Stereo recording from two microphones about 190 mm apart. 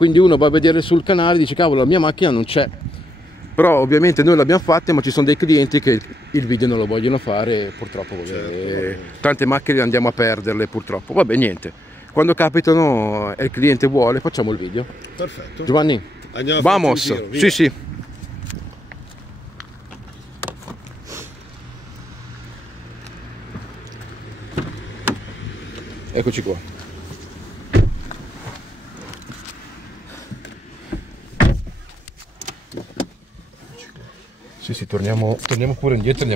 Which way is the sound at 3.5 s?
10° left (ahead or behind).